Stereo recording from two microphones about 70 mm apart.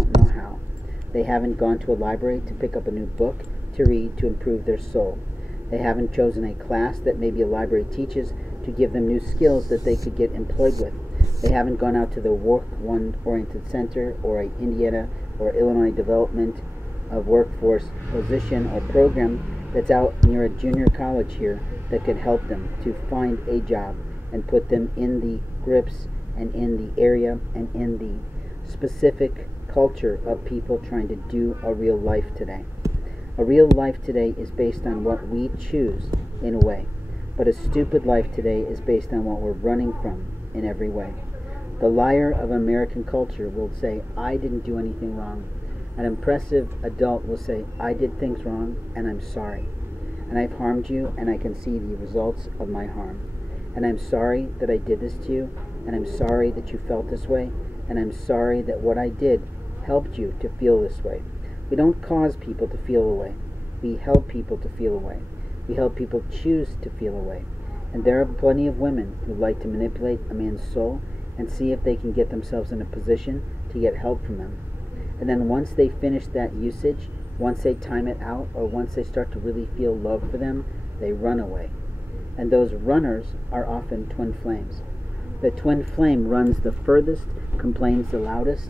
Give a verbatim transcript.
don't know how. They haven't gone to a library to pick up a new book to read to improve their soul. They haven't chosen a class that maybe a library teaches to give them new skills that they could get employed with. They haven't gone out to the Work One-Oriented Center or a Indiana or Illinois Development of Workforce position or program that's out near a junior college here that could help them to find a job and put them in the grips and in the area and in the specific culture of people trying to do a real life today. A real life today is based on what we choose in a way, but a stupid life today is based on what we're running from in every way. The liar of American culture will say, I didn't do anything wrong. An impressive adult will say, I did things wrong and I'm sorry. And I've harmed you and I can see the results of my harm. And I'm sorry that I did this to you, and I'm sorry that you felt this way, and I'm sorry that what I did helped you to feel this way. We don't cause people to feel a way. We help people to feel a way. We help people choose to feel a way. And there are plenty of women who like to manipulate a man's soul and see if they can get themselves in a position to get help from him. And then once they finish that usage, once they time it out, or once they start to really feel love for them, they run away. And those runners are often twin flames. The twin flame runs the furthest, complains the loudest,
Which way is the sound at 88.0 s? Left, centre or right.
Right.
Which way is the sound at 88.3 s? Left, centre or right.
Centre.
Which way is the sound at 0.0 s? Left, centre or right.
Centre.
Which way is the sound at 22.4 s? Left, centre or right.
Centre.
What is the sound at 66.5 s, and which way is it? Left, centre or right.
Speech, centre.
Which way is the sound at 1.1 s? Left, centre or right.
Centre.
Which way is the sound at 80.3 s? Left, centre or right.
Centre.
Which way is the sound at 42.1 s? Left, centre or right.
Centre.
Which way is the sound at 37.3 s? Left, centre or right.
Centre.